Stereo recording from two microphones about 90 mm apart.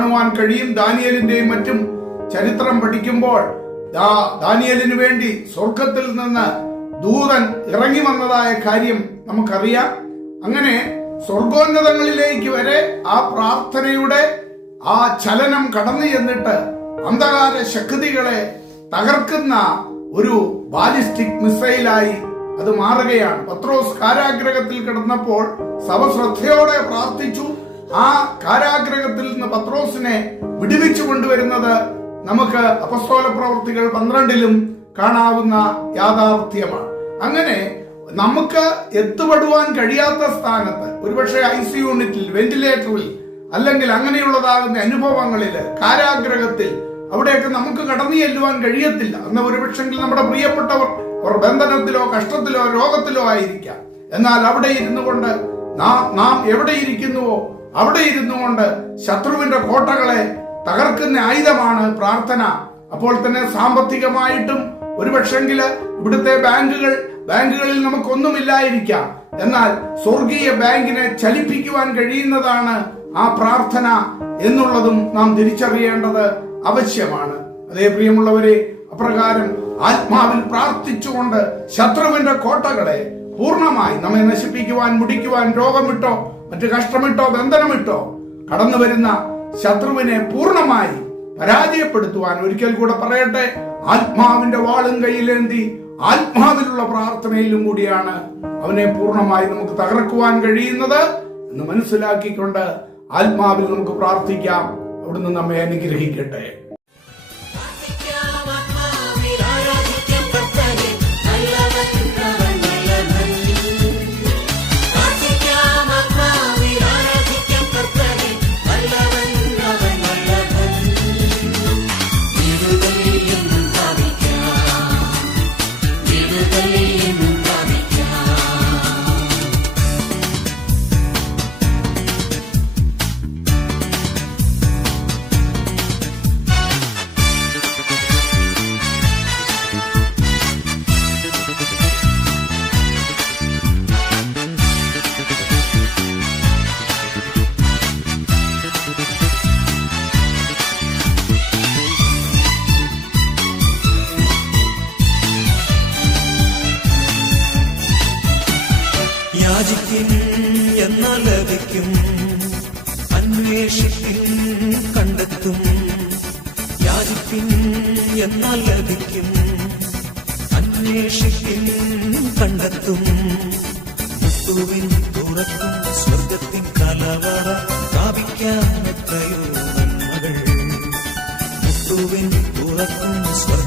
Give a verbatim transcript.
കാണുവാൻ കഴിയും. ദാനിയേലിന്റെയും മറ്റും ചരിത്രം പഠിക്കുമ്പോൾ ദാനിയേലിനു വേണ്ടി സ്വർഗത്തിൽ നിന്ന് ദൂതൻ ഇറങ്ങി വന്നതായ കാര്യം നമുക്കറിയാം. അങ്ങനെ സ്വർഗോന്നതങ്ങളിലേക്ക് വരെ ആ പ്രാർത്ഥനയുടെ ആ ചലനം കടന്നു ചെന്നിട്ട് അന്ധകാര ശക്തികളെ തകർക്കുന്ന ഒരു ബാലിസ്റ്റിക് മിസൈലായി അത് മാറുകയാണ്. പത്രോസ് കാരാഗ്രഹത്തിൽ കിടന്നപ്പോൾ സഭ ശ്രദ്ധയോടെ പ്രാർത്ഥിച്ചു. ആ കാരാഗ്രഹത്തിൽ നിന്ന് പത്രോസിനെ വിടുവിച്ചു കൊണ്ടുവരുന്നത് നമുക്ക് അപ്പസ്തോല പ്രവൃത്തികൾ പന്ത്രണ്ടിലും കാണാവുന്ന യാഥാർത്ഥ്യമാണ്. അങ്ങനെ നമുക്ക് എത്തുപെടുവാൻ കഴിയാത്ത സ്ഥാനത്ത്, ഒരുപക്ഷെ ഐ സി യൂണിറ്റിൽ, വെന്റിലേറ്ററിൽ, അല്ലെങ്കിൽ അങ്ങനെയുള്ളതാകുന്ന അനുഭവങ്ങളില്, കാരാഗ്രഹത്തിൽ, അവിടെയൊക്കെ നമുക്ക് കടന്നു ചെല്ലുവാൻ കഴിയത്തില്ല. അന്ന് ഒരുപക്ഷെങ്കിൽ നമ്മുടെ പ്രിയപ്പെട്ടവർ അവർ ബന്ധനത്തിലോ കഷ്ടത്തിലോ രോഗത്തിലോ ആയിരിക്കാം. എന്നാൽ അവിടെ ഇരുന്നു കൊണ്ട് നാം നാം എവിടെ ഇരിക്കുന്നുവോ അവിടെ ഇരുന്നു കൊണ്ട് ശത്രുവിന്റെ കോട്ടകളെ തകർക്കുന്ന ആയുധമാണ് പ്രാർത്ഥന. അപ്പോൾ തന്നെ സാമ്പത്തികമായിട്ടും ഒരുപക്ഷെങ്കില് ഇവിടുത്തെ ബാങ്കുകൾ ബാങ്കുകളിൽ നമുക്കൊന്നുമില്ലായിരിക്കാം. എന്നാൽ സ്വർഗീയ ബാങ്കിനെ ചലിപ്പിക്കുവാൻ കഴിയുന്നതാണ് ആ പ്രാർത്ഥന എന്നുള്ളതും നാം തിരിച്ചറിയേണ്ടത് ആവശ്യമാണ്. അതേ പ്രിയമുള്ളവരെ, അപ്രകാരം ആത്മാവിൽ പ്രാർത്ഥിച്ചുകൊണ്ട് ശത്രുവിന്റെ കോട്ടകളെ പൂർണ്ണമായി നമ്മെ നശിപ്പിക്കുവാൻ, മുടിക്കുവാൻ, രോഗമിട്ടോ മറ്റു കഷ്ടമിട്ടോ ബന്ധനമിട്ടോ കടന്നു വരുന്ന ശത്രുവിനെ പൂർണ്ണമായി പരാജയപ്പെടുത്തുവാൻ, ഒരിക്കൽ കൂടെ പറയട്ടെ, ആത്മാവിന്റെ വാളും കയ്യിലേന്തി ആത്മാവിലുള്ള പ്രാർത്ഥനയിലും കൂടിയാണ് അവനെ പൂർണ്ണമായി നമുക്ക് തകർക്കുവാൻ കഴിയുന്നത് എന്ന് മനസ്സിലാക്കിക്കൊണ്ട് ആത്മാവിൽ നമുക്ക് പ്രാർത്ഥിക്കാം. അവിടുന്ന് നമ്മെ അനുഗ്രഹിക്കട്ടെ. യാചിക്കും എന്നാൽ ലഭിക്കും, അന്വേഷിപ്പിൻ കണ്ടെത്തും. യാചിപ്പിൻ എന്നാൽ ലഭിക്കും, അന്വേഷിപ്പിൻ കണ്ടെത്തും. മുത്തുവിൻ തുറക്കും സ്വർഗത്തിൻ കലവറ പ്രാപിക്കാൻ എത്രയോ നന്മകൾ. മുത്തുവിൻ തുറക്കും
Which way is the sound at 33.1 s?
15° left (ahead or behind).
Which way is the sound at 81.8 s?
15° left (ahead or behind).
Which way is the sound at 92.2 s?
15° left (ahead or behind).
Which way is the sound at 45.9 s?
15° left (ahead or behind).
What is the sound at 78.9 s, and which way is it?
Speech, 15° left (ahead or behind).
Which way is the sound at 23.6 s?
15° left (ahead or behind).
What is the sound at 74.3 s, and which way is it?
Speech, 15° left (ahead or behind).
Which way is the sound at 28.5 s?
10° left (ahead or behind).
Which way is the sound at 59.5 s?
10° left (ahead or behind).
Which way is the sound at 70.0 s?
15° left (ahead or behind).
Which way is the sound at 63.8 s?
5° left (ahead or behind).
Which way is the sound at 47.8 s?
15° left (ahead or behind).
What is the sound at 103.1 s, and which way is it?
Speech, 10° left (ahead or behind).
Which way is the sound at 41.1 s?
15° left (ahead or behind).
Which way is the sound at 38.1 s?
10° left (ahead or behind).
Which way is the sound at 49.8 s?
15° left (ahead or behind).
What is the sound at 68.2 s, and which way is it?
A man's voice, 5° left (ahead or behind).